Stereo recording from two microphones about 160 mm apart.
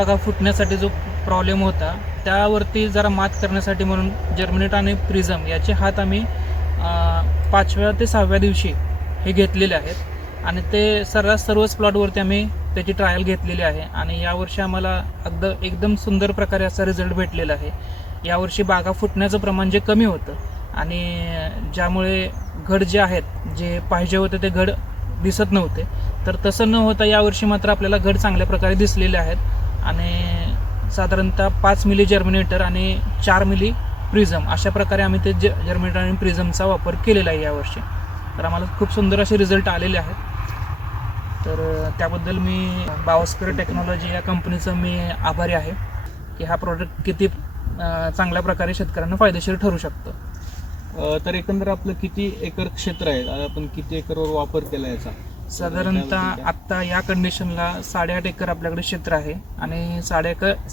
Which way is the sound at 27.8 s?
5° left (ahead or behind).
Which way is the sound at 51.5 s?
10° right (ahead or behind).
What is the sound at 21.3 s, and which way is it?
Speech, 5° left (ahead or behind).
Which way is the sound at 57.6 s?
15° left (ahead or behind).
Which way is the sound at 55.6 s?
15° left (ahead or behind).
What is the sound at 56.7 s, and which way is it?
Speech, centre (ahead or behind).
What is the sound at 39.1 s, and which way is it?
Speech, 15° left (ahead or behind).